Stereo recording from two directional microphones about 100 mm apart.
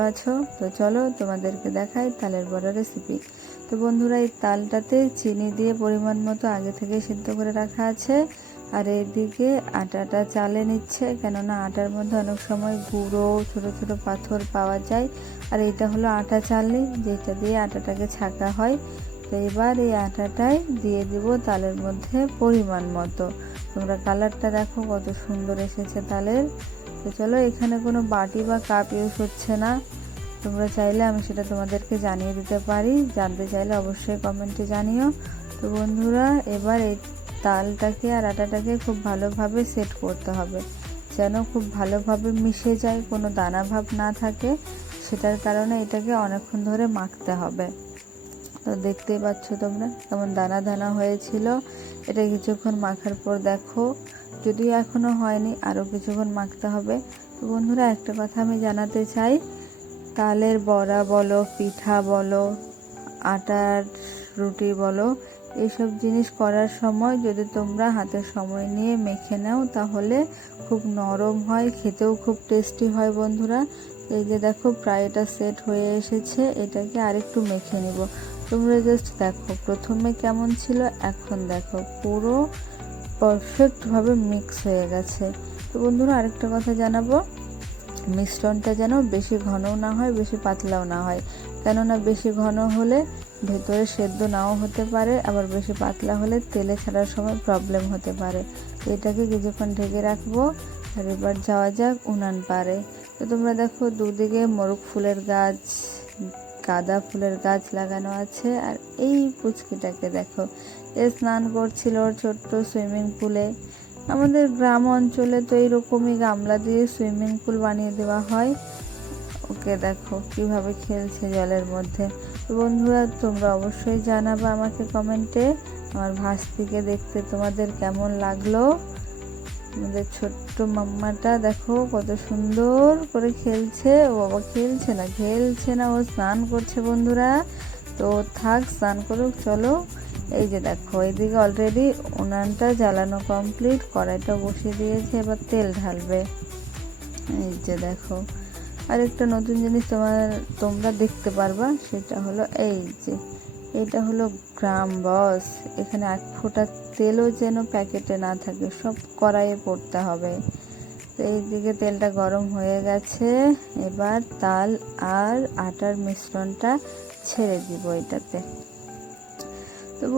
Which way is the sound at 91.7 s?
35° right (ahead or behind).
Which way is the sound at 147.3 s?
40° right (ahead or behind).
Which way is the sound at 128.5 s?
35° right (ahead or behind).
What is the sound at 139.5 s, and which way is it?
Speech, 20° right (ahead or behind).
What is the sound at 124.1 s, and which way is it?
Speech, 30° right (ahead or behind).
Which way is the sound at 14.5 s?
35° right (ahead or behind).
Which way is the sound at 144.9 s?
40° right (ahead or behind).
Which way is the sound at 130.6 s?
35° right (ahead or behind).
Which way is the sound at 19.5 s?
35° right (ahead or behind).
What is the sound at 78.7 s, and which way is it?
Speech, 40° right (ahead or behind).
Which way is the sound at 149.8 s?
40° right (ahead or behind).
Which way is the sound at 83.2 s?
40° right (ahead or behind).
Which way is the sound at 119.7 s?
40° right (ahead or behind).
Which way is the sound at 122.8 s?
35° right (ahead or behind).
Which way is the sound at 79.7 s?
45° right (ahead or behind).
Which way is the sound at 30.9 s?
30° right (ahead or behind).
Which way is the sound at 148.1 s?
55° right (ahead or behind).